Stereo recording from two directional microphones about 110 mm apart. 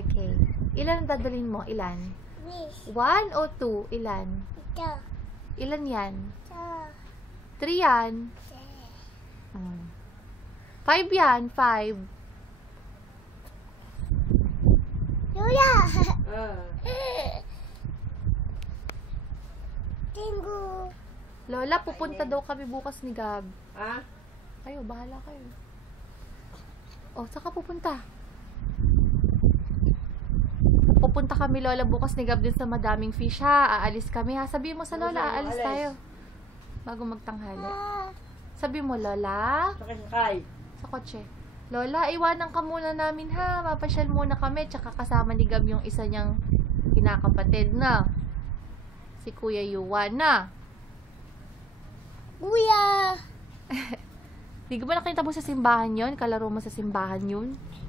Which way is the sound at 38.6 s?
10° right (ahead or behind).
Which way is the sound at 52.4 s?
15° left (ahead or behind).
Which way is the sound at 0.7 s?
15° left (ahead or behind).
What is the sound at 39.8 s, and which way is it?
A child's voice, 10° left (ahead or behind).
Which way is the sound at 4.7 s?
5° left (ahead or behind).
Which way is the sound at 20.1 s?
15° left (ahead or behind).